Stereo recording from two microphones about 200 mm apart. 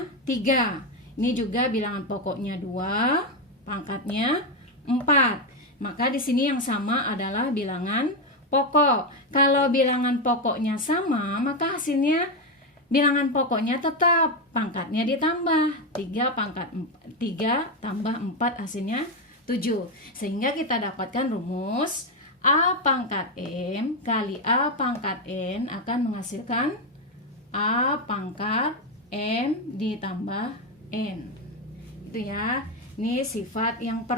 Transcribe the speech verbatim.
tiga. Ini juga bilangan pokoknya dua, pangkatnya empat. Maka di sini yang sama adalah bilangan pokok. Kalau bilangan pokoknya sama, maka hasilnya bilangan pokoknya tetap, pangkatnya ditambah. tiga pangkat tiga tambah empat hasilnya tujuh. Sehingga kita dapatkan rumus A pangkat M kali A pangkat N akan menghasilkan A pangkat M ditambah N. Itu ya. Ini sifat yang pertama.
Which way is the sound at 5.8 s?
45° left (ahead or behind).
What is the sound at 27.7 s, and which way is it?
A woman's voice, 45° left (ahead or behind).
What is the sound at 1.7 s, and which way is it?
Speech, 40° left (ahead or behind).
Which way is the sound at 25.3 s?
35° left (ahead or behind).